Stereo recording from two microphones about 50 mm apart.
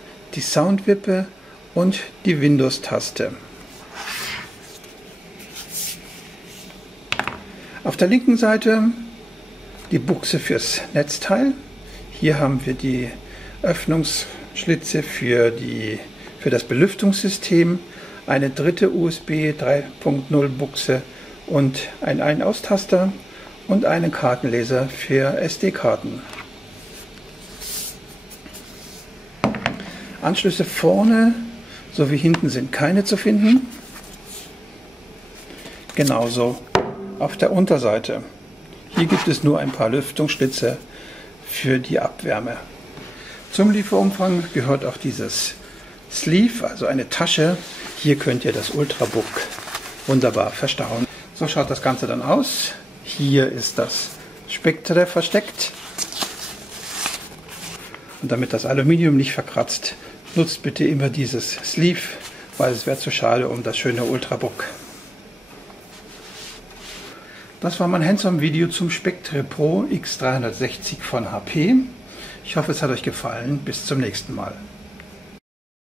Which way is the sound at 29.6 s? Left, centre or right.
Centre.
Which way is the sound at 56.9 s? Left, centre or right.
Centre.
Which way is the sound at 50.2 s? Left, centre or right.
Centre.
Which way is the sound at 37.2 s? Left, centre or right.
Centre.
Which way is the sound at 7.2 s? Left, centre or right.
Centre.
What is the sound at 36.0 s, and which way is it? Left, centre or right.
Speech, centre.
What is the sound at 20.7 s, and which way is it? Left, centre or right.
Speech, centre.